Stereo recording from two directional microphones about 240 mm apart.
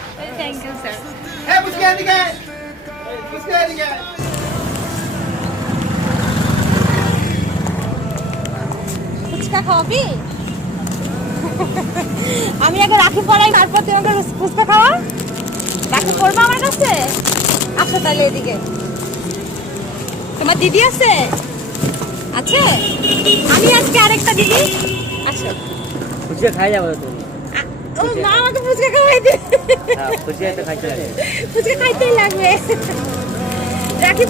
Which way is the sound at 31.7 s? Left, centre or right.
Left.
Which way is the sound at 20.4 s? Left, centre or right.
Left.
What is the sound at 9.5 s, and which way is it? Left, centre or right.
Speech, centre.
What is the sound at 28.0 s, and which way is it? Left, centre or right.
Speech, left.